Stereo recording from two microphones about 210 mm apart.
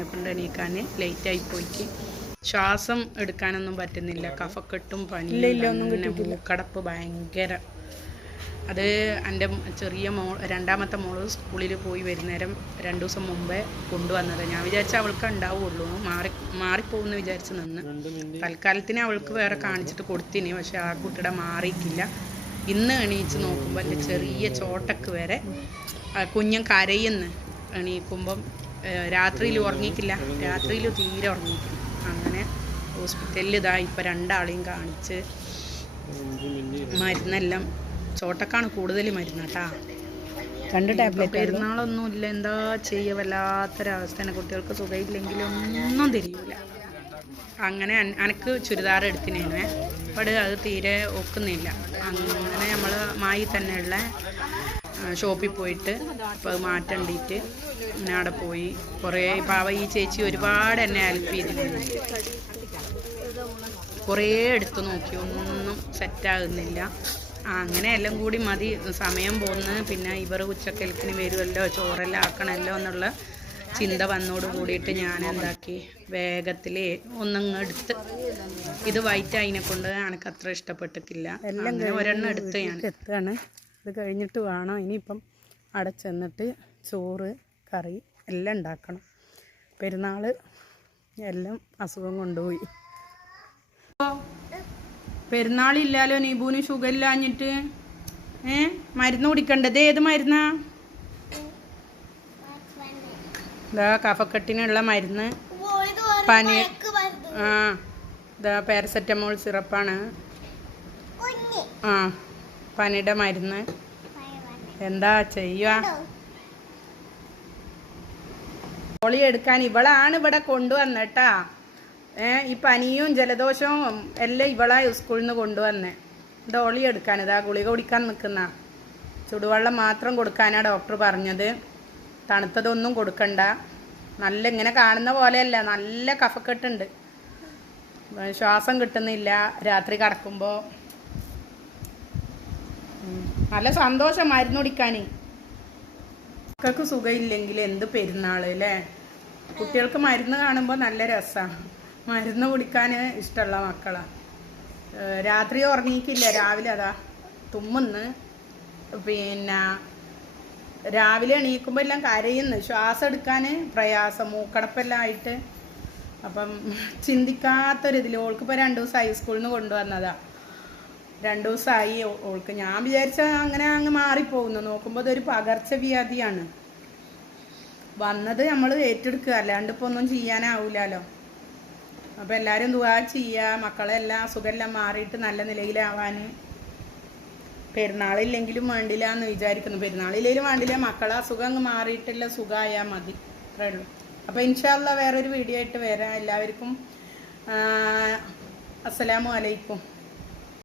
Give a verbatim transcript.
കൊണ്ട് എണീക്കാൻ ലേറ്റായി പോയിക്ക്. ശ്വാസം എടുക്കാനൊന്നും പറ്റുന്നില്ല, കഫക്കെട്ടും പനിയും, മൂക്കടപ്പ് ഭയങ്കര. അത് എൻ്റെ ചെറിയ മോൾ രണ്ടാമത്തെ മോള് സ്കൂളിൽ പോയി വരുന്നേരം രണ്ട് ദിവസം മുമ്പേ കൊണ്ടുവന്നത്. ഞാൻ വിചാരിച്ച അവൾക്ക് ഉണ്ടാവുള്ളൂ, മാറി മാറിപ്പോകുമെന്ന് വിചാരിച്ച് നിന്ന്. തൽക്കാലത്തിന് അവൾക്ക് വേറെ കാണിച്ചിട്ട് കൊടുത്തിനി, പക്ഷെ ആ കുട്ടിയുടെ മാറിയിട്ടില്ല. ഇന്ന് എണീച്ച് നോക്കുമ്പോൾ എൻ്റെ ചെറിയ ചോട്ടക്ക് വരെ കുഞ്ഞൻ കരയുന്ന്. എണീക്കുമ്പം രാത്രിയിൽ ഉറങ്ങിക്കില്ല, രാത്രിയിൽ തീരെ ഉറങ്ങിക്കില്ല. അങ്ങനെ ഹോസ്പിറ്റലിൽ ഇതാ ഇപ്പം രണ്ടാളെയും കാണിച്ച് മരുന്നെല്ലാം, ചോട്ടക്കാണ് കൂടുതൽ മരുന്ന് കേട്ടാ. രണ്ട് ടാബ്ലറ്റ്. പെരുന്നാളൊന്നും ഇല്ല, എന്താ ചെയ്യുക, വല്ലാത്തൊരവസ്ഥ. തന്നെ കുട്ടികൾക്ക് സുഖമില്ലെങ്കിലും ഒന്നും തിരിയില്ല. അങ്ങനെ എനിക്ക് ചുരിദാർ എടുത്തിനേനെ, അവിടെ അത് തീരെ ഒക്കുന്നില്ല. അങ്ങനെ നമ്മൾ മായി തന്നെയുള്ള ഷോപ്പിൽ പോയിട്ട് അപ്പോൾ അത് മാറ്റണ്ടിയിട്ട് അങ്ങനെ അവിടെ പോയി. കുറേ പാവ ഈ ചേച്ചി ഒരുപാട് എന്നെ ഹെൽപ്പ് ചെയ്തിരുന്നു. കുറേ എടുത്ത് നോക്കി, ഒന്നും സെറ്റാകുന്നില്ല. അങ്ങനെ എല്ലാം കൂടി മതി, സമയം പോകുന്നു. പിന്നെ ഇവർ ഉച്ചക്കൽക്കിന് വരുമല്ലോ, ചോറെല്ലാം ആക്കണമല്ലോ എന്നുള്ള ചിന്ത വന്നോട് കൂടിയിട്ട് ഞാൻ എന്താക്കി, വേഗത്തിൽ ഒന്നങ്ങ് എടുത്ത്. ഇത് വൈറ്റ് അതിനെ കൊണ്ട് എനിക്ക് അത്ര ഇഷ്ടപ്പെട്ടിട്ടില്ല. അങ്ങനെ ഒരെണ്ണം എടുത്ത് ഞാൻ എത്താണ്. ഇത് കഴിഞ്ഞിട്ട് വേണം ഇനിയിപ്പം അവിടെ ചെന്നിട്ട് ചോറ് കറി എല്ലാം ഉണ്ടാക്കണം. പെരുന്നാൾ എല്ലാം അസുഖം കൊണ്ടുപോയി. പെരുന്നാളില്ലാലോ നീബൂന് ഷുഗറില്ലാഞ്ഞിട്ട്. ഏ മരുന്ന് കുടിക്കണ്ടത് ഏത് മരുന്നാ? ഇതാ കഫക്കെട്ടിനുള്ള മരുന്ന്, പനി. ആ ഇതാ പാരസെറ്റമോൾ സിറപ്പാണ്. ആ പനിയുടെ മരുന്ന്. എന്താ ചെയ്യുക? പോളി എടുക്കാൻ ഇവളാണ് ഇവിടെ കൊണ്ടുവന്നേട്ടാ. ഏ ഈ പനിയും ജലദോഷവും എല്ലാം ഇവളാ സ്കൂളിൽ നിന്ന് കൊണ്ടുവന്നേ. ഡോളി എടുക്കാൻ, ഇതാ ഗുളിക കുടിക്കാൻ നിൽക്കുന്ന. ചുടുവെള്ളം മാത്രം കൊടുക്കാനാണ് ഡോക്ടർ പറഞ്ഞത്. തണുത്തതൊന്നും കൊടുക്കണ്ട. നല്ല ഇങ്ങനെ കാണുന്ന പോലെയല്ല, നല്ല കഫക്കെട്ടുണ്ട്, ശ്വാസം കിട്ടുന്നില്ല രാത്രി കിടക്കുമ്പോൾ. നല്ല സന്തോഷം മരുന്ന് കുടിക്കാൻ. മക്കൾക്ക് സുഖമില്ലെങ്കിൽ എന്ത് പെരുന്നാൾ അല്ലേ? കുട്ടികൾക്ക് മരുന്ന് കാണുമ്പോൾ നല്ല രസമാണ്. മരുന്ന് കുടിക്കാൻ ഇഷ്ടമുള്ള മക്കളാണ്. രാത്രി ഉറങ്ങിക്കില്ല, രാവിലെ അതാ തുമ്മുന്ന്. പിന്നെ രാവിലെ എണീക്കുമ്പോൾ എല്ലാം കരയുന്നു, ശ്വാസം എടുക്കാൻ പ്രയാസം, മൂക്കടപ്പെല്ലാം ആയിട്ട്. അപ്പം ചിന്തിക്കാത്തൊരിതിൽ ഓൾക്ക് ഇപ്പോൾ രണ്ട് ദിവസമായി സ്കൂളിൽ നിന്ന് കൊണ്ടുവന്നതാ. രണ്ട് ദിവസമായി ഓൾക്ക്. ഞാൻ വിചാരിച്ച അങ്ങനെ അങ്ങ് മാറിപ്പോകുന്നു, നോക്കുമ്പോൾ അതൊരു പകർച്ചവ്യാധിയാണ് വന്നത്. നമ്മൾ ഏറ്റെടുക്കുക, അല്ലാണ്ട് ഇപ്പോൾ ഒന്നും ചെയ്യാനാവില്ലല്ലോ. അപ്പോൾ എല്ലാവരും ദുആ ചെയ്യുക, മക്കളെല്ലാം അസുഖമെല്ലാം മാറിയിട്ട് നല്ല നിലയിലാവാൻ. പെരുന്നാളില്ലെങ്കിലും വേണ്ടില്ല എന്ന് വിചാരിക്കുന്നു. പെരുന്നാളില്ലെങ്കിലും വേണ്ടില്ല, മക്കളെ അസുഖം അങ്ങ് മാറിയിട്ടില്ല, സുഖമായാൽ മതി, അത്രേ ഉള്ളൂ. അപ്പോൾ ഇൻഷാ അല്ലാഹ് വേറൊരു വീഡിയോ ആയിട്ട് വരാം. എല്ലാവർക്കും അസ്സലാമു അലൈക്കും.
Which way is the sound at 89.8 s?
15° left (ahead or behind).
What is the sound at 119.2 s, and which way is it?
A woman's voice, 10° left (ahead or behind).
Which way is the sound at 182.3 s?
15° left (ahead or behind).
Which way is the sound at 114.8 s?
5° right (ahead or behind).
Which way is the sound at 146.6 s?
15° left (ahead or behind).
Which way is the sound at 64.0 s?
Centre (ahead or behind).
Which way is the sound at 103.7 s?
5° right (ahead or behind).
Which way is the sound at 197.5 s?
20° left (ahead or behind).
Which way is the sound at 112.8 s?
Centre (ahead or behind).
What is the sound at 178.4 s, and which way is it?
A woman's voice, 15° left (ahead or behind).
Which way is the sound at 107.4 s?
Centre (ahead or behind).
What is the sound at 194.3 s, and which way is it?
A woman's voice, 20° left (ahead or behind).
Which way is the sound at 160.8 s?
15° left (ahead or behind).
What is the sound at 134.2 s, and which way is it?
A woman's voice, 10° left (ahead or behind).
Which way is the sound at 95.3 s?
10° left (ahead or behind).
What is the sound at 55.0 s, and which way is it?
Speech, centre (ahead or behind).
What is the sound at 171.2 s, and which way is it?
Speech, 15° left (ahead or behind).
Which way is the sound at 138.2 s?
10° left (ahead or behind).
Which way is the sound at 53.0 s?
Centre (ahead or behind).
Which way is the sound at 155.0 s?
15° left (ahead or behind).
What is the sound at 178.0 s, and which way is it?
Speech, 15° left (ahead or behind).